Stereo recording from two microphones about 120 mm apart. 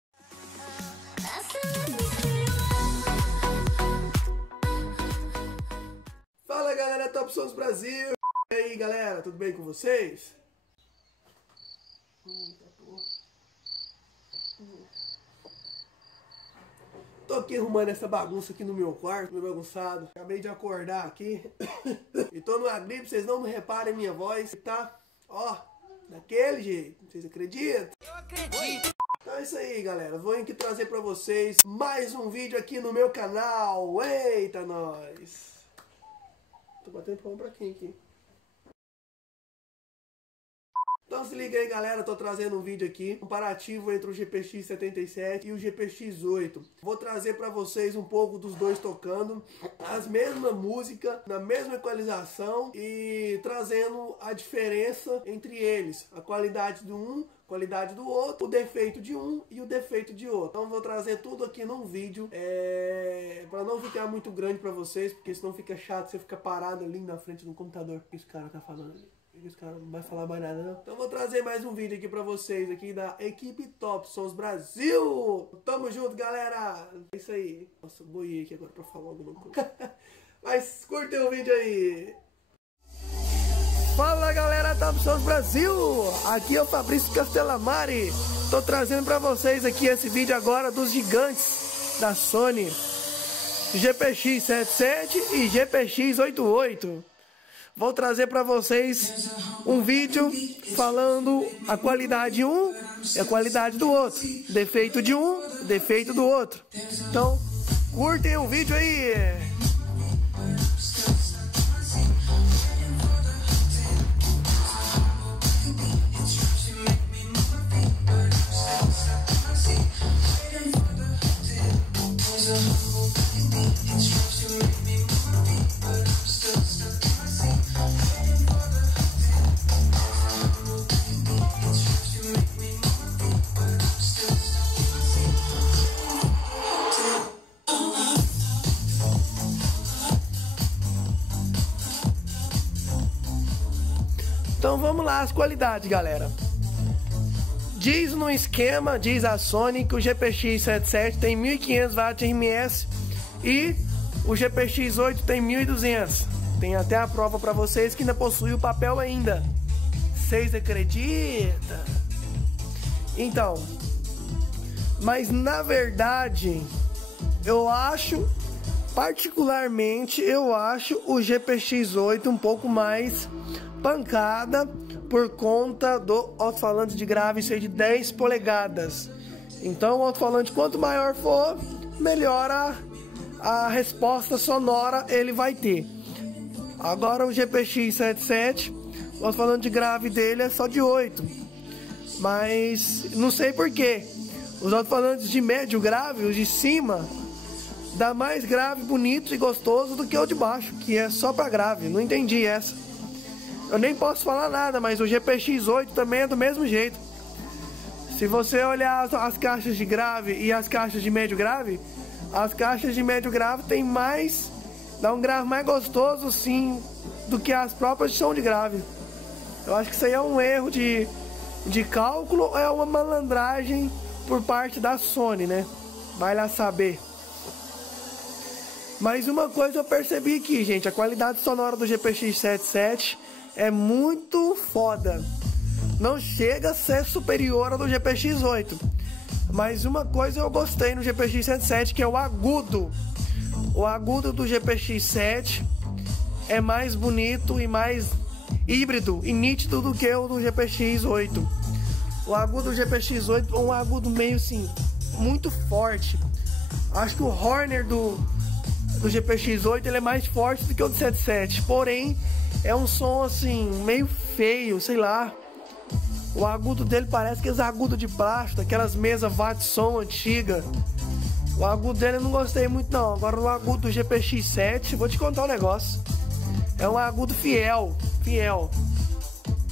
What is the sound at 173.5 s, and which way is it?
Music, 5° left (ahead or behind).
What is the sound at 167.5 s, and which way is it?
Speech, 15° left (ahead or behind).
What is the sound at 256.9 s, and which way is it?
Speech, 30° right (ahead or behind).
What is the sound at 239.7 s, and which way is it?
Speech, 20° left (ahead or behind).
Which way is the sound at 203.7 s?
5° left (ahead or behind).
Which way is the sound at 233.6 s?
15° left (ahead or behind).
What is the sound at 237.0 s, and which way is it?
Speech, 5° left (ahead or behind).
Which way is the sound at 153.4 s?
10° left (ahead or behind).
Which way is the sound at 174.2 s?
20° left (ahead or behind).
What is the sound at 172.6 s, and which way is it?
Speech, 10° left (ahead or behind).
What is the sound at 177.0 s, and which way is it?
A man's voice, 5° left (ahead or behind).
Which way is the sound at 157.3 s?
10° left (ahead or behind).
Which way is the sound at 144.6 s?
5° left (ahead or behind).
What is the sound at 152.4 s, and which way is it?
Speech, 20° left (ahead or behind).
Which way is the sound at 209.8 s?
Centre (ahead or behind).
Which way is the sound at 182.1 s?
25° left (ahead or behind).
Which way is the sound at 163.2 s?
15° left (ahead or behind).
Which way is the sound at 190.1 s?
25° left (ahead or behind).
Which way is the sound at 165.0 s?
15° left (ahead or behind).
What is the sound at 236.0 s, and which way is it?
Speech, 25° left (ahead or behind).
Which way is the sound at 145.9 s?
10° right (ahead or behind).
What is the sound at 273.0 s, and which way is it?
Speech, 10° left (ahead or behind).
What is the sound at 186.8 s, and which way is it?
A man's voice, 10° left (ahead or behind).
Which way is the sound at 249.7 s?
25° left (ahead or behind).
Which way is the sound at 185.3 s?
5° left (ahead or behind).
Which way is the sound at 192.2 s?
15° left (ahead or behind).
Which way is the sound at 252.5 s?
30° right (ahead or behind).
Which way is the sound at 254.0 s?
80° right.